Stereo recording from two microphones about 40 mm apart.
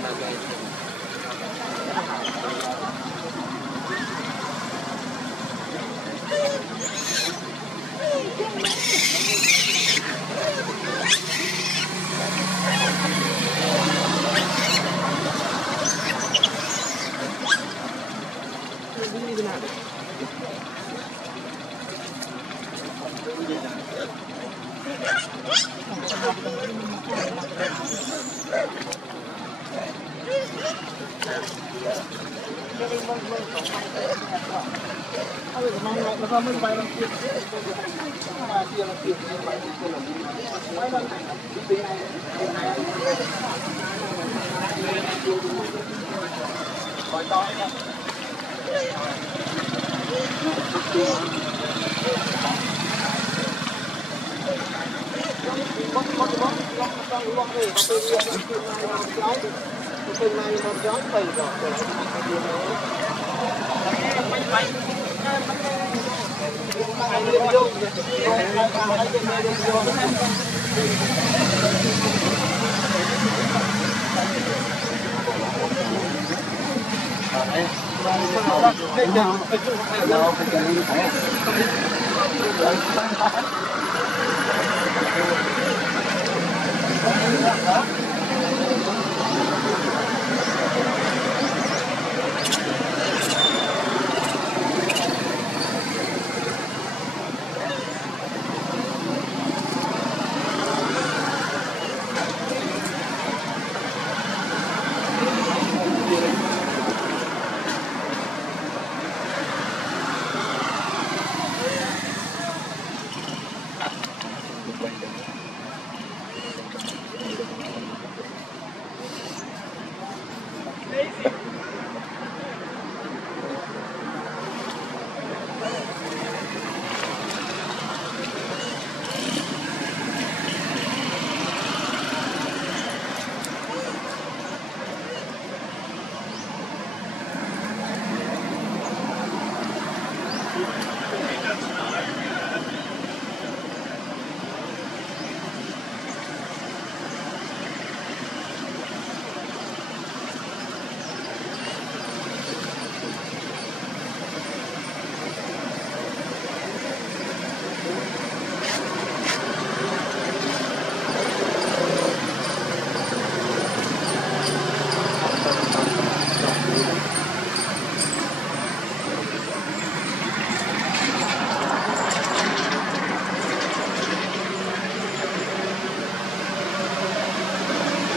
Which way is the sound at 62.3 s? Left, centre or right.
Centre.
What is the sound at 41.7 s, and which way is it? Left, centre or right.
Speech, centre.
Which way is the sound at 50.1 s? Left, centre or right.
Centre.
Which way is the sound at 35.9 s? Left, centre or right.
Centre.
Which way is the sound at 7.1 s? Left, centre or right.
Centre.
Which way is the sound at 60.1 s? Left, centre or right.
Centre.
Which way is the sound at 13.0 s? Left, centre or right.
Right.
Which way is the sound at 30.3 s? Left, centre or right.
Centre.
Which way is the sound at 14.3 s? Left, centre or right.
Centre.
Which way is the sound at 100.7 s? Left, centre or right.
Centre.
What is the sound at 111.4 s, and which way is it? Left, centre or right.
Vehicle, right.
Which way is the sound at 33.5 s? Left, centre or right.
Centre.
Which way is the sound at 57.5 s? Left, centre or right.
Centre.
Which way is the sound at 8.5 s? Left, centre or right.
Centre.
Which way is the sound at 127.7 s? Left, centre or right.
Centre.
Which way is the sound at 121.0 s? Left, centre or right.
Centre.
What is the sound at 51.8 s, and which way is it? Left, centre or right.
Vehicle, right.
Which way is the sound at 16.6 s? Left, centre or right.
Centre.